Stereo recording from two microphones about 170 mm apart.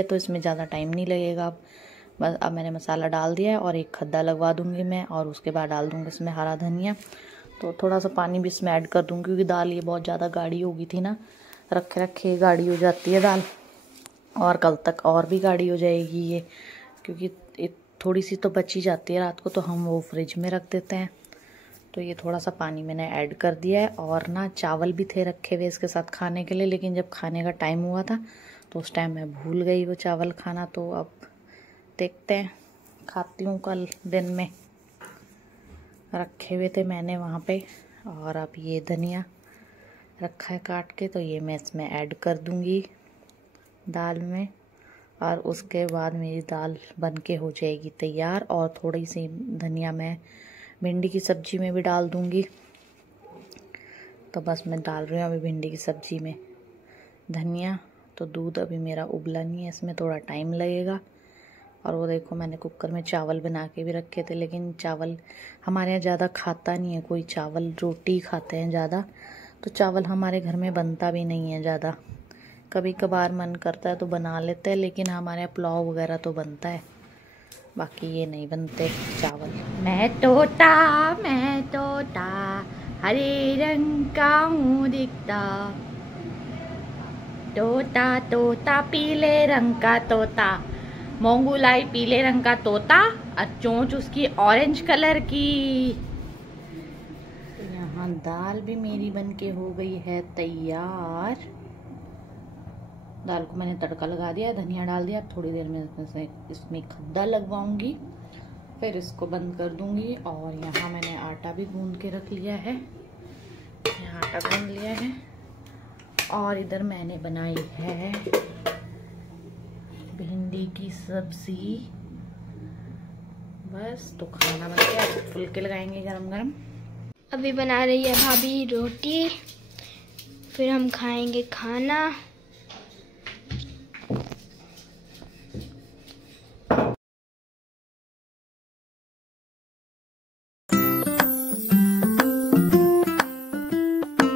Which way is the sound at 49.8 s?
10° right (ahead or behind).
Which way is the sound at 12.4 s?
5° right (ahead or behind).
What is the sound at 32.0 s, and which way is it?
Speech, 10° right (ahead or behind).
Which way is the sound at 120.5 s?
10° left (ahead or behind).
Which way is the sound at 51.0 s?
10° right (ahead or behind).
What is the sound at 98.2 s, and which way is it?
A woman's voice, 25° right (ahead or behind).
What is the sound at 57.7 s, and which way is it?
Speech, 5° right (ahead or behind).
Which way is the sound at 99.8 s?
25° right (ahead or behind).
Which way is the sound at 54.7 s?
10° right (ahead or behind).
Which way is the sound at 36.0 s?
10° right (ahead or behind).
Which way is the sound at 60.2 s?
45° left (ahead or behind).